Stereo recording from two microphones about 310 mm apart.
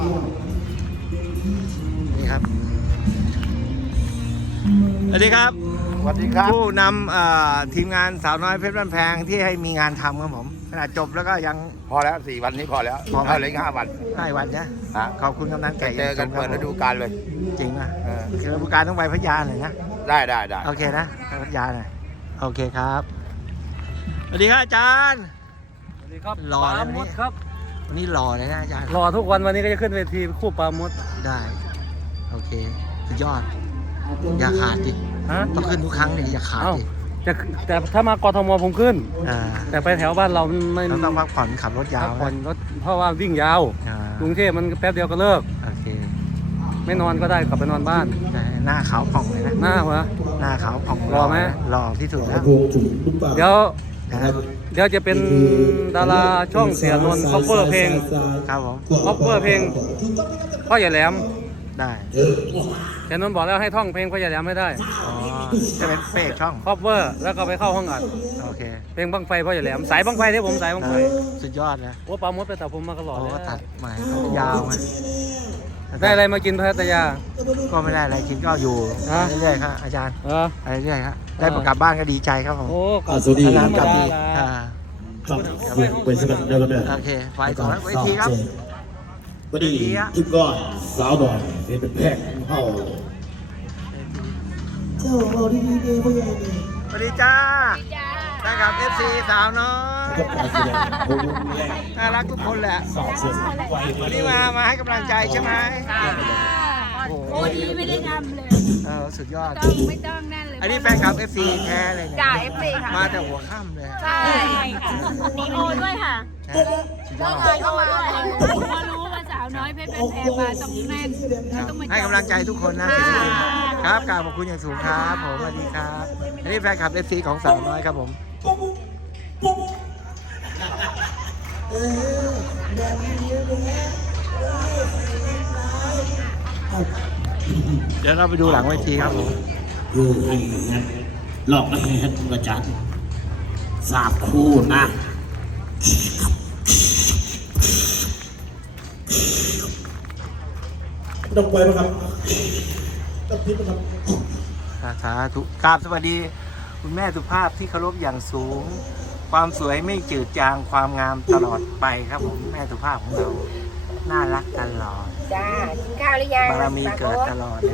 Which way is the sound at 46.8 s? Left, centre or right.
Centre.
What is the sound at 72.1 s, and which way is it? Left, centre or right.
Speech, centre.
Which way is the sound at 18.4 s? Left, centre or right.
Centre.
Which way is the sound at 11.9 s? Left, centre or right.
Centre.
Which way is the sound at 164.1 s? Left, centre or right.
Centre.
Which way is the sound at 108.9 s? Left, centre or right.
Centre.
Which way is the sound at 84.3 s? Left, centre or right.
Centre.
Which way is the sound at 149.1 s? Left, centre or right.
Centre.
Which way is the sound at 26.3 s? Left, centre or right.
Centre.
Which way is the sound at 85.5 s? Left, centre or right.
Left.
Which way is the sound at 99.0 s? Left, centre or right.
Centre.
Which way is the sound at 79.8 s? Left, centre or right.
Centre.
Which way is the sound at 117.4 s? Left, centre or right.
Centre.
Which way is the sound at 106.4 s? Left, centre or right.
Centre.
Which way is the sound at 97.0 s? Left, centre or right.
Centre.